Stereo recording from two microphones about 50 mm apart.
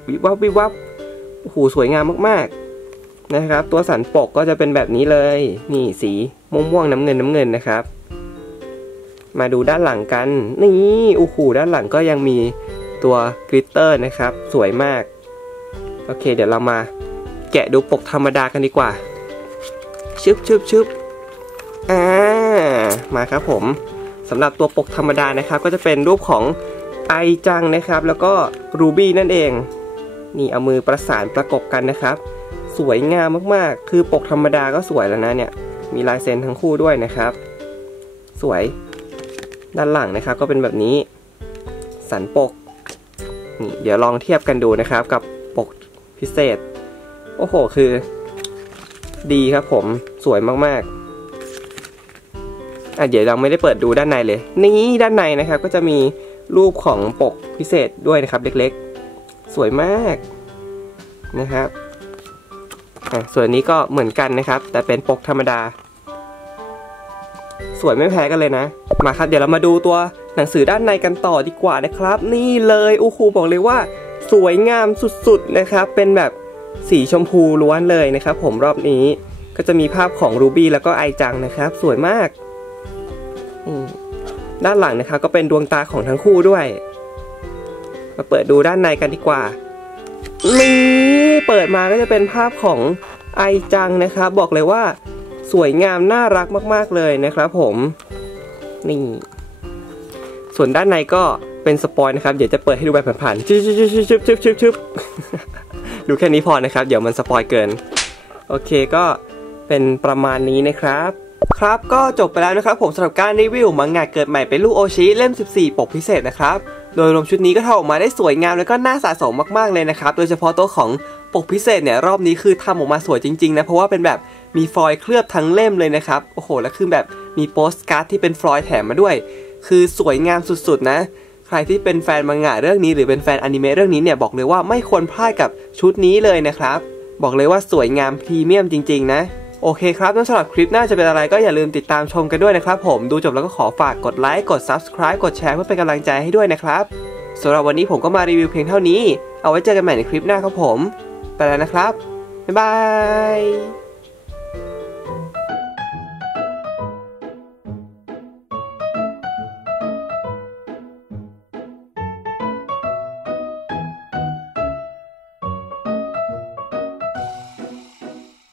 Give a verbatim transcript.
วิบวับวิบวับโอ้โหสวยงามมากๆนะครับตัวสันปกก็จะเป็นแบบนี้เลยนี่สีม่วงๆน้ำเงินน้ำเงินนะครับมาดูด้านหลังกันนี่โอ้โหด้านหลังก็ยังมีตัวกลิตเตอร์นะครับสวยมากโอเคเดี๋ยวเรามาแกะดูปกธรรมดากันดีกว่าชึบชึบชึบอ่ามาครับผมสำหรับตัวปกธรรมดานะครับก็จะเป็นรูปของไอจังนะครับแล้วก็รูบี้นั่นเองนี่เอามือประสานประกบกันนะครับสวยงามมากๆคือปกธรรมดาก็สวยแล้วนะเนี่ยมีลายเซ็นทั้งคู่ด้วยนะครับสวยด้านหลังนะครับก็เป็นแบบนี้สันปกนี่เดี๋ยวลองเทียบกันดูนะครับกับปกพิเศษโอ้โหคือดีครับผมสวยมากๆอ่ะเดี๋ยวเราไม่ได้เปิดดูด้านในเลยนี่ด้านในนะครับก็จะมีรูปของปกพิเศษด้วยนะครับเล็กๆสวยมากนะครับอ่ะส่วนนี้ก็เหมือนกันนะครับแต่เป็นปกธรรมดาสวยไม่แพ้กันเลยนะมาครับเดี๋ยวเรามาดูตัวหนังสือด้านในกันต่อดีกว่านะครับนี่เลยโอ้โหบอกเลยว่าสวยงามสุดๆนะครับเป็นแบบสีชมพูล้วนเลยนะครับผมรอบนี้ก็จะมีภาพของรูบี้แล้วก็ไอจังนะครับสวยมากด้านหลังนะครับก็เป็นดวงตาของทั้งคู่ด้วยมาเปิดดูด้านในกันดีกว่านี่เปิดมาก็จะเป็นภาพของไอจังนะครับบอกเลยว่าสวยงามน่ารักมากๆเลยนะครับผมนี่ส่วนด้านในก็เป็นสปอยนะครับเดี๋ยวจะเปิดให้ดูแบบผ่านๆชึบชึบชึบชึบชึบชึบชึบดูแค่นี้พอนะครับเดี๋ยวมันสปอยเกินโอเคก็เป็นประมาณนี้นะครับครับก็จบไปแล้วนะครับผมสำหรับการรีวิวมังงะเกิดใหม่เป็นลูกโอชิเล่มสิบสี่ปกพิเศษนะครับโดยรวมชุดนี้ก็ทำออกมาได้สวยงามแล้วก็น่าสะสมมากๆเลยนะครับโดยเฉพาะตัวของปกพิเศษเนี่ยรอบนี้คือทำออกมาสวยจริงๆนะเพราะว่าเป็นแบบมีฟอยล์เคลือบทั้งเล่มเลยนะครับโอ้โหแล้วคือแบบมีโปสการ์ดที่เป็นฟอยล์แถมมาด้วยคือสวยงามสุดๆนะใครที่เป็นแฟนมังงะเรื่องนี้หรือเป็นแฟนอนิเมะเรื่องนี้เนี่ยบอกเลยว่าไม่ควรพลาดกับชุดนี้เลยนะครับบอกเลยว่าสวยงามพรีเมียมจริงๆนะโอเคครับสำหรับคลิปหน้าจะเป็นอะไรก็อย่าลืมติดตามชมกันด้วยนะครับผมดูจบแล้วก็ขอฝากกดไลค์กด ซับสไครบ์ กดแชร์เพื่อเป็นกำลังใจให้ด้วยนะครับสำหรับวันนี้ผมก็มารีวิวเพียงเท่านี้เอาไว้เจอกันใหม่ในคลิปหน้าครับผมไปแล้วนะครับบ๊ายบาย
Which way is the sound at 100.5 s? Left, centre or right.
Left.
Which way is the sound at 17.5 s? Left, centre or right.
Centre.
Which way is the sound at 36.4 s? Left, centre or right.
Left.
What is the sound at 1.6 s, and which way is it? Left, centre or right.
Speech, left.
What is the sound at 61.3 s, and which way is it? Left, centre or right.
Speech, left.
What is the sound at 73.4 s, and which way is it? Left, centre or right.
Speech, left.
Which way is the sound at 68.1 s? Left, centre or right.
Left.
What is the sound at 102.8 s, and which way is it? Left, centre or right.
Speech, left.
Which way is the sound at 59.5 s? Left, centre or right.
Left.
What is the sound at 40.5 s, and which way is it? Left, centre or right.
Speech, left.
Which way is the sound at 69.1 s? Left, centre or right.
Left.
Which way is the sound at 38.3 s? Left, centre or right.
Left.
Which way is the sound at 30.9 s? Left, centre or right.
Left.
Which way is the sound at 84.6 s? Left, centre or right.
Left.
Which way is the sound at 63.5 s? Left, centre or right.
Centre.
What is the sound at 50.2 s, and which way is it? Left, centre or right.
Speech, left.